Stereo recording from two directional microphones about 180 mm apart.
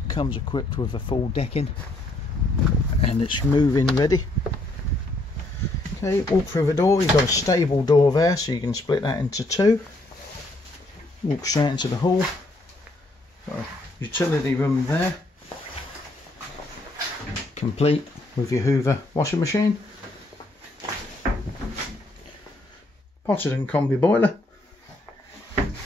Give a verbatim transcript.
Comes equipped with a full decking and it's moving ready. Okay, walk through the door. You've got a stable door there, so you can split that into two. Walk straight into the hall. Got a utility room there, complete with your Hoover washing machine. Potted and combi boiler.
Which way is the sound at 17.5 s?
35° left (ahead or behind).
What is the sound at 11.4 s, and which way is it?
Speech, 20° left (ahead or behind).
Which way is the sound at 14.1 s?
15° left (ahead or behind).